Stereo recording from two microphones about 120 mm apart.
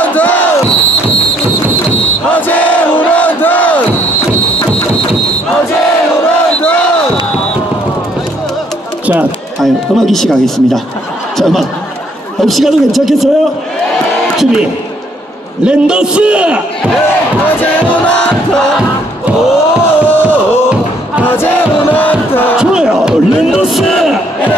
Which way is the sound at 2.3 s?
15° left (ahead or behind).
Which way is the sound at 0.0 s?
15° left (ahead or behind).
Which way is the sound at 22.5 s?
5° right (ahead or behind).